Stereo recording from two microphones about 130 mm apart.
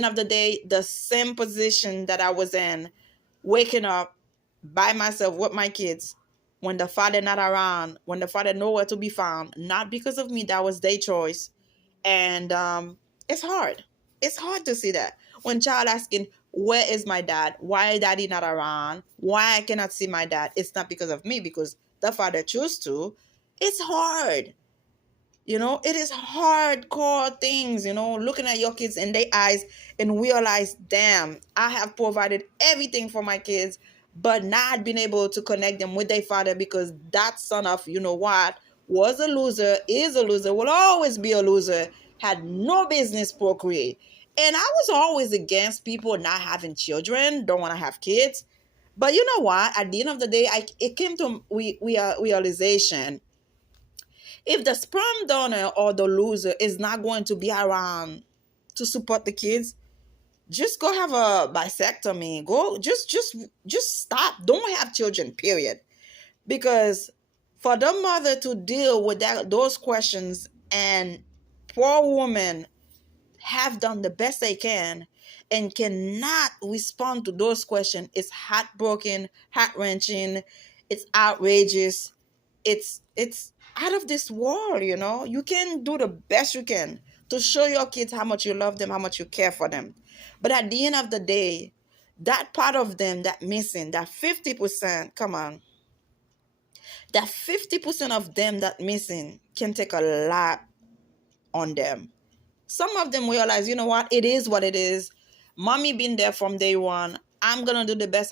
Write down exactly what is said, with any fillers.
of the day, the same position that I was in, waking up by myself with my kids, when the father not around, when the father nowhere to be found, not because of me, that was their choice. And um, it's hard. It's hard to see that. When child asking, where is my dad? Why daddy not around? Why I cannot see my dad? It's not because of me, because the father chose to. It's hard. You know, it is hardcore things, you know, looking at your kids in their eyes and realize, damn, I have provided everything for my kids, but not been able to connect them with their father because that son of, you know what, was a loser, is a loser, will always be a loser, had no business procreate. And I was always against people not having children, don't want to have kids. But you know what? At the end of the day, I, it came to we, we, uh, realization. If the sperm donor or the loser is not going to be around to support the kids, just go have a vasectomy. Go, just, just, just stop. Don't have children, period. Because for the mother to deal with that, those questions, and poor women have done the best they can and cannot respond to those questions, it's heartbroken, heart-wrenching, it's outrageous, it's, it's, out of this world, you know. You can do the best you can to show your kids how much you love them, how much you care for them. But at the end of the day, that part of them that missing, that fifty percent, come on, that fifty percent of them that missing can take a lot on them. Some of them realize, you know what, it is what it is. Mommy been there from day one. I'm going to do the best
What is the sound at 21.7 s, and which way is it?
Speech, 40° left (ahead or behind).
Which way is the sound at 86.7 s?
35° left (ahead or behind).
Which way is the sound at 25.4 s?
40° left (ahead or behind).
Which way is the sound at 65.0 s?
40° left (ahead or behind).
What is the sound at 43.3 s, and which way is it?
Speech, 45° left (ahead or behind).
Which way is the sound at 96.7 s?
35° left (ahead or behind).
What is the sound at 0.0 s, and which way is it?
Speech, 45° left (ahead or behind).